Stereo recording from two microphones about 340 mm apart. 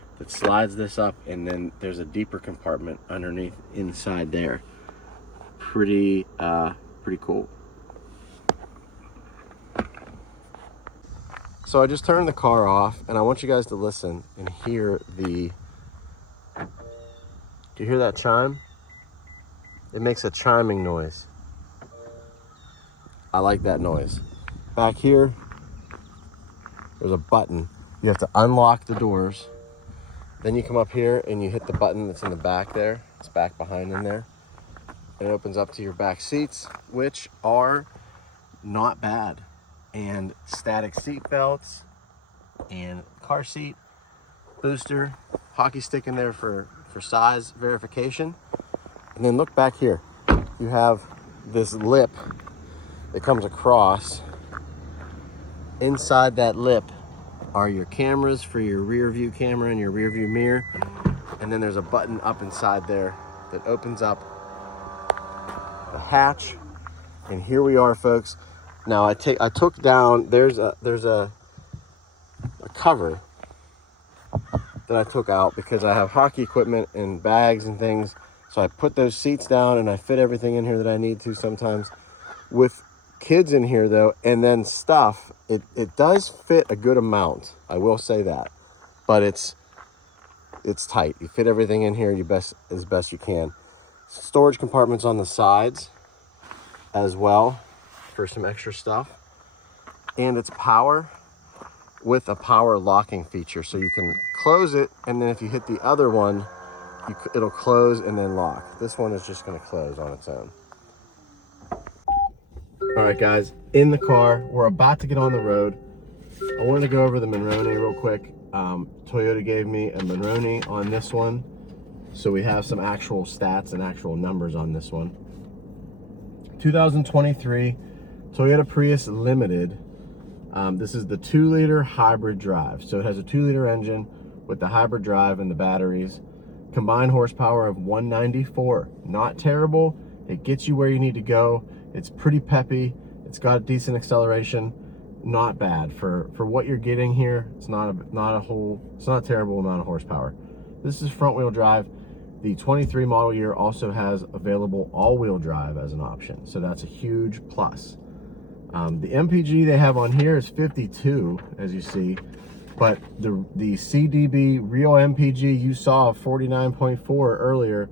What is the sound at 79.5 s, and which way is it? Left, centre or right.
Speech, centre.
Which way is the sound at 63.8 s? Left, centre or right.
Centre.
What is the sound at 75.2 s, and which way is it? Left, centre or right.
Speech, centre.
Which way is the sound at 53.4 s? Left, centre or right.
Centre.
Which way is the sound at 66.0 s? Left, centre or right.
Centre.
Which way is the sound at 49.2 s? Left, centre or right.
Centre.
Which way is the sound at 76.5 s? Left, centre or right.
Left.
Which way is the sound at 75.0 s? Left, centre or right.
Centre.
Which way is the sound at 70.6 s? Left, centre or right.
Centre.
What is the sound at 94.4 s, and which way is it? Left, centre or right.
Speech, centre.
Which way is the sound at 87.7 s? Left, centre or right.
Left.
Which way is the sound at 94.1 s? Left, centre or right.
Centre.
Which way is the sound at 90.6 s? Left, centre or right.
Centre.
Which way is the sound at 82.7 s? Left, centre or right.
Centre.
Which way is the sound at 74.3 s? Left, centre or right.
Centre.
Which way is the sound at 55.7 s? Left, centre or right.
Centre.